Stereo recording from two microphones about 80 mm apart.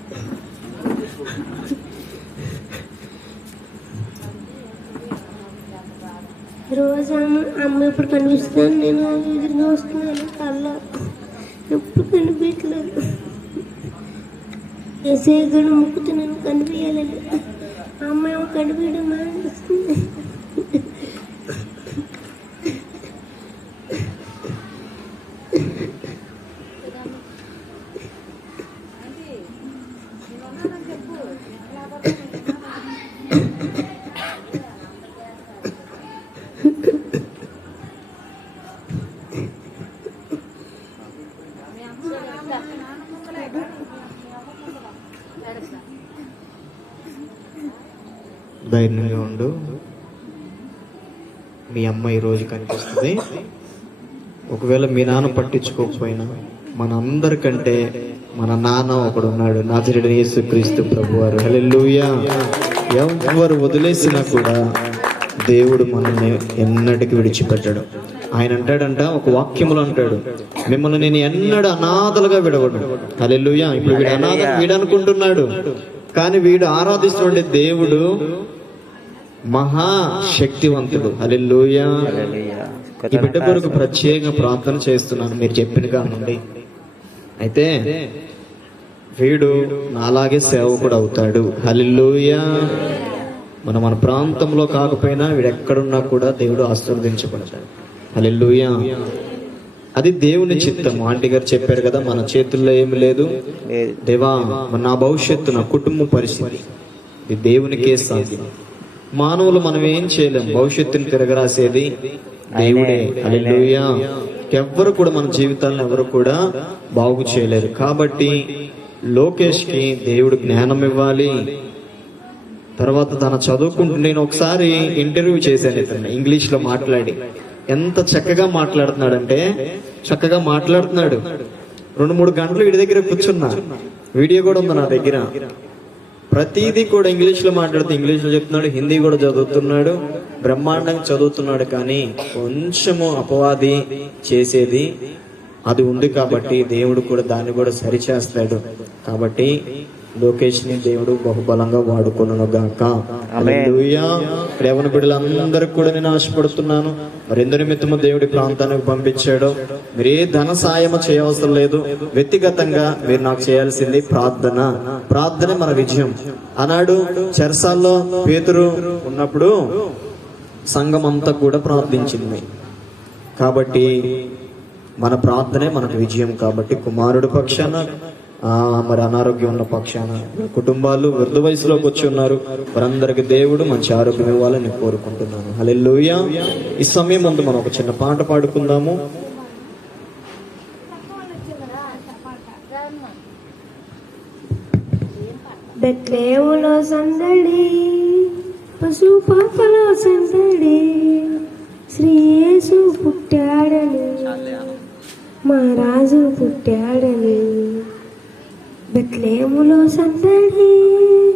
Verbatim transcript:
రోజు అమ్మ ఎప్పుడు కనిపిస్తాను, నేను ఎదురుగా వస్తున్నాను, కళ్ళ ఎప్పుడు కనిపించలేదు. ఏసేగడు ముక్కుతున్నాను కనిపించాలని, అమ్మ ఏమో కనిపించడం మానేస్తుంది. ధైర్యంగా ఉండు, మీ అమ్మ ఈరోజు కనిపిస్తుంది. ఒకవేళ మీ నాన్న పట్టించుకోకపోయినా మనందరికంటే మన నాన్న ఒకడు ఉన్నాడు, నాజరేయుడైన యేసుక్రీస్తు ప్రభువారు. హల్లెలూయా. ఎవరు వదిలేసినా కూడా దేవుడు మనల్ని ఎన్నటికి విడిచిపెట్టాడు. ఆయన అంటాడంట, ఒక వాక్యములు అంటాడు, మిమ్మల్ని నేను ఎన్నడూ అనాథలుగా విడవను. హల్లెలూయా. ఇప్పుడు వీడు అనాథ వీడు అనుకుంటున్నాడు, కానీ వీడు ఆరాధిస్తుండే దేవుడు మహాశక్తివంతుడు. హల్లెలూయా. ఈ బిడ్డ కొరకు ప్రత్యేక ప్రార్థన చేస్తున్నాను మీరు చెప్పిన కానండి. అయితే వీడు నాలాగే సేవకుడు అవుతాడు. హల్లెలూయా. మన మన ప్రాంతంలో కాకపోయినా వీడు ఎక్కడున్నా కూడా దేవుడు ఆశీర్వదించబడతాడు. హల్లెలూయా. అది దేవుని చిత్తం. ఆంటీ గారు చెప్పారు కదా, మన చేతుల్లో ఏమి లేదు. దేవా, నా భవిష్యత్తు, నా కుటుంబ పరిస్థితి ఇది దేవునికే సాధ్యం. మానవులు మనం ఏం చేయలేం. భవిష్యత్తుని తిరగరాసేది దేవుడే. హల్లెలూయా. ఎవ్వరు కూడా మన జీవితాలను ఎవరు కూడా బాగు చేయలేరు. కాబట్టి లోకేష్ కి దేవుడు జ్ఞానం ఇవ్వాలి. తర్వాత తన చదువుకుంటూ, నేను ఒకసారి ఇంటర్వ్యూ చేశాను ఇతన్ని ఇంగ్లీష్ లో మాట్లాడి. ఎంత చక్కగా మాట్లాడుతున్నాడంటే చక్కగా మాట్లాడుతున్నాడు. రెండు మూడు గంటలు వీడి దగ్గర కూర్చున్నా, వీడియో కూడా ఉంది నా దగ్గర. ప్రతిదీ కూడా ఇంగ్లీష్ లో మాట్లాడుతూ ఇంగ్లీష్ లో చెప్తున్నాడు, హిందీ కూడా చదువుతున్నాడు, బ్రహ్మాండంగా చదువుతున్నాడు. కానీ కొంచెము అపవాది చేసేది అది ఉంది కాబట్టి దేవుడు కూడా దాన్ని కూడా సరిచేస్తాడు. కాబట్టి లోకేష్ ని దేవుడు బహుబలంగా వాడుకొనును గాక. హల్లెలూయా. ప్రేమ బిడ్డలందరికీ కూడా నేను ఆశపడుతున్నాను, మరి ఎందరి నిమిత్తము దేవుడి ప్రాంతానికి పంపించాడో మీరు ఏ ధన సాయము చేయవసరం లేదు. వ్యక్తిగతంగా మీరు నాకు చేయాల్సింది ప్రార్థన. ప్రార్థన మన విజయం. ఆనాడు చెరసాల్లో పేతురు ఉన్నప్పుడు సంఘం అంతా కూడా ప్రార్థించింది. కాబట్టి మన ప్రార్థనే మనకు విజయం. కాబట్టి కుమారుడు పక్షాన, ఆ మరి అనారోగ్యం ఉన్న పక్షాన, కుటుంబాలు వృద్ధ వయసులోకి వచ్చి ఉన్నారు, వారందరికి దేవుడు మంచి ఆరోగ్యం ఇవ్వాలని నేను కోరుకుంటున్నాను. హల్లెలూయా. ఈ సమయం ముందు మనం ఒక చిన్న పాట పాడుకుందాము. బెత్లెహేములో సందడి, పశుపాకలో సందడి, శ్రీ యేసు పుట్టాడని, మా రాజు పుట్టాడని. బెత్లెహేములో సందడి.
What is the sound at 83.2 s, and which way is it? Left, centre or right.
A man's voice, centre.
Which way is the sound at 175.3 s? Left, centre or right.
Right.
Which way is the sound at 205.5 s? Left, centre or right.
Left.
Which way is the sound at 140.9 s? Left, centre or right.
Right.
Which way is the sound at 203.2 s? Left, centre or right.
Right.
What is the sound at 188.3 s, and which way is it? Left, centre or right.
Speech, centre.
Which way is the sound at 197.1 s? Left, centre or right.
Right.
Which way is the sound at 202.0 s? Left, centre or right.
Right.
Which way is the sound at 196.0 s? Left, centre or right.
Right.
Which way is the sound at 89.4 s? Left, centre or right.
Centre.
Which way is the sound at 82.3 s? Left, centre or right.
Right.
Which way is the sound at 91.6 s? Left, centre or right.
Centre.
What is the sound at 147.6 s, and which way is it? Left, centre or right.
A man's voice, right.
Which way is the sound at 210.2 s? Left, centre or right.
Right.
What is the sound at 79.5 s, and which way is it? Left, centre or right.
A man's voice, centre.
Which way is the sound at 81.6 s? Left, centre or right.
Centre.